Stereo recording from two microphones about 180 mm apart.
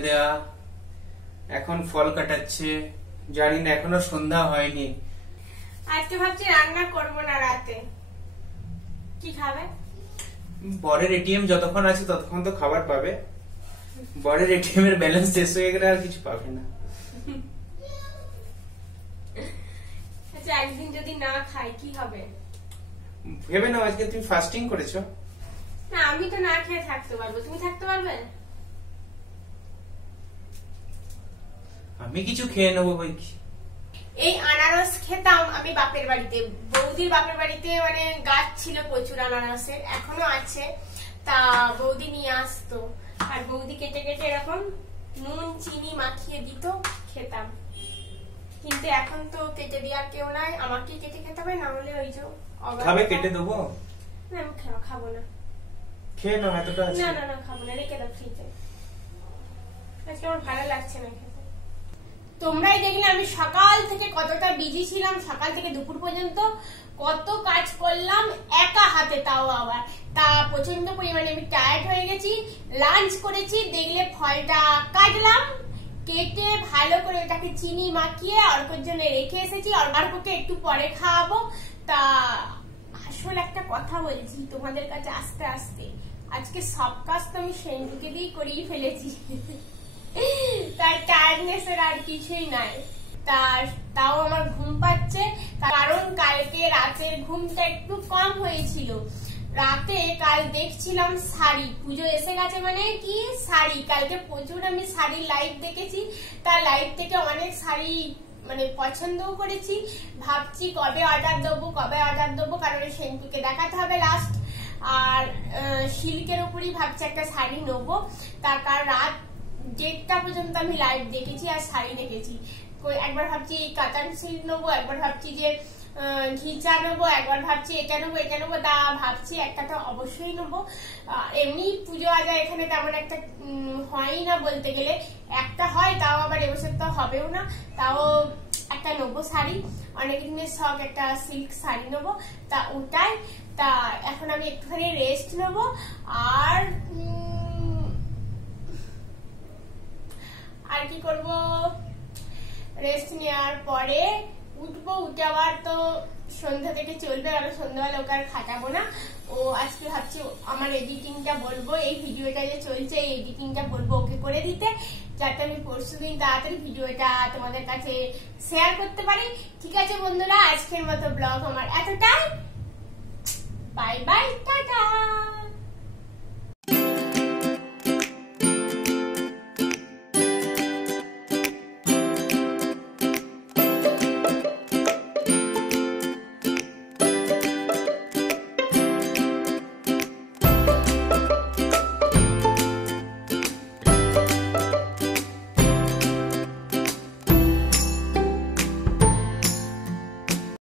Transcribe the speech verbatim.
দেয়া, এখন ফল কাটাচ্ছে, জানি না এখনো সন্ধ্যা হয়নি। আজকে ভাবছি রান্না করব না রাতে। কি খাবে? বরের এটিএম যতক্ষণ আছে ততক্ষণ তো খাবার পাবে, বরের এটিএম এর ব্যালেন্স শেষ হয়ে গেলে আর কিছু পাবে না। আচ্ছা একদিন যদি না খাই কি হবে? ভেবে নাও আজকে তুমি ফাস্টিং করেছো। না আমি তো না খেয়ে থাকতে পারবো, তুমি থাকতে পারবে? আমি কিছু খেয়ে নেবো বই কি। এই আনারস খেতাম আমি বাপের বাড়িতে, বৌদির বাপের বাড়িতে মানে গাছ ছিল প্রচুর আনারসের, এখনো আছে। তা বৌদি নিয়ে আসতো আর বৌদি কেটে কেটে এরকম নুন চিনি মাখিয়ে দিত, খেতাম। কিন্তু এখন তো কেটে দেওয়ার কেউ নাই, আমাকে কেটে খেতে হবে, না হলে ওই যে খাবে কেটে দেবো। না আমি খাবো না। খেয়ে নাও এতটা আছে। না না না খাবো না, রেখে দাও ফ্রিজে, আজকে আমার ভালো লাগছে না খেতে। তোমরাই দেখলে আমি সকাল থেকে কতটা বিজি ছিলাম, সকাল থেকে দুপুর পর্যন্ত কত কাজ করলাম একা হাতে, তাও আবার তা প্রচন্ড পরিমাণে আমি টায়ার্ড হয়ে গেছি। লাঞ্চ করেছি, দেখলে ফলটা কাটলাম, কেটে ভালো করে ওটাকে চিনি মাখিয়ে অর্কর জন্য রেখে এসেছি, অর্ককে একটু পরে খাওয়াবো। তা আসলে একটা কথা বলছি তোমাদের কাছে আস্তে আস্তে, আজকে সব কাজ তো আমি সেন্টুকে দিয়ে করিয়ে ফেলেছি, তার টায়ার্ডনেসের আর কিছুই নাই। তার তাও আমার ঘুম পাচ্ছে, কারণ কালকে রাতের ঘুমটা একটু কম হয়েছিল। রাতে কাল দেখছিলাম শাড়ি, পুজো এসে গেছে মানে কি শাড়ি, কালকে প্রচুর আমি শাড়ি লাইভ দেখেছি, তার লাইভ থেকে অনেক শাড়ি মানে পছন্দও করেছি। ভাবছি কবে অর্ডার দেবো কবে অর্ডার দেবো কারণ সেন্টুকে দেখাতে হবে লাস্ট। আর সিল্কের উপরই ভাবছি একটা শাড়ি নেবো। তার রাত দেড়টা পর্যন্ত আমি লাইভ দেখেছি আর শাড়ি দেখেছি। একবার ভাবছি কাতান সিল্ক নেবো, একবার ভাবছি যে ঘিচা নেবো, একবার ভাবছি এটা নেবো এটা নেবো, তা ভাবছি একটা তো অবশ্যই নেবো। এমনি পুজো আজা এখানে তেমন একটা হয় না বলতে গেলে, একটা হয় তাও আবার এবছর তো হবেও না, তাও একটা নেবো শাড়ি, অনেক দিনের শখ একটা সিল্ক শাড়ি নেবো। তা ওটাই, তা এখন আমি একটুখানি রেস্ট নেবো। আর আর কি করবো, রেস্ট নেওয়ার পরে উঠবো, উঠে আবার তো সন্ধ্যা থেকে চলবে, আর সন্ধ্যাবেলা ওকে আর খাটাবো না। ও আজকে ভাবছি আমার এডিটিংটা বলবো, এই ভিডিওটা যে চলছে এই এডিটিংটা বলবো ওকে করে দিতে, যাতে আমি পরশু দিন তাড়াতাড়ি ভিডিওটা তোমাদের কাছে শেয়ার করতে পারি। ঠিক আছে বন্ধুরা, আজকের মতো ব্লগ আমার এতটাই, বাই বাই, টাটা।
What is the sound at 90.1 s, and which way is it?
Child singing, 15° right (ahead or behind).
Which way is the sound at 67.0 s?
20° right (ahead or behind).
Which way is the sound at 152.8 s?
15° right (ahead or behind).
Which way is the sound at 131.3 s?
15° right (ahead or behind).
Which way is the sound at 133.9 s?
15° right (ahead or behind).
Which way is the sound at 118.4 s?
15° right (ahead or behind).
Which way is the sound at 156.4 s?
15° right (ahead or behind).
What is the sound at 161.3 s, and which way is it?
A woman's voice, 15° right (ahead or behind).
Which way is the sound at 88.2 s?
15° right (ahead or behind).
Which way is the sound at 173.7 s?
20° right (ahead or behind).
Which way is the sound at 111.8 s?
15° right (ahead or behind).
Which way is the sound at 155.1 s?
20° right (ahead or behind).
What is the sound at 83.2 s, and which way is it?
A child's voice, 15° right (ahead or behind).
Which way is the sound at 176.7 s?
Centre (ahead or behind).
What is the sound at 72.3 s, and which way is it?
A child's voice, 20° right (ahead or behind).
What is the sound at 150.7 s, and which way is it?
A woman's voice, 15° right (ahead or behind).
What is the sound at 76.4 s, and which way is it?
A child's voice, 15° right (ahead or behind).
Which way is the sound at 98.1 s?
15° right (ahead or behind).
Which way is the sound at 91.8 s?
15° right (ahead or behind).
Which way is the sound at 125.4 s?
20° right (ahead or behind).